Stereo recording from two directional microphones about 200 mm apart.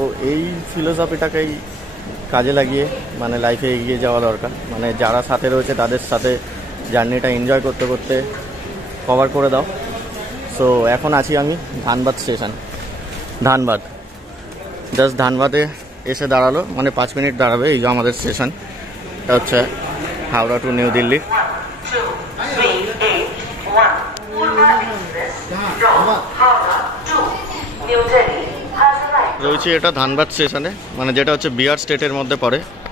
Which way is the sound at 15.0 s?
15° right (ahead or behind).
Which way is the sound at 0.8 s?
10° right (ahead or behind).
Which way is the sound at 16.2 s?
5° right (ahead or behind).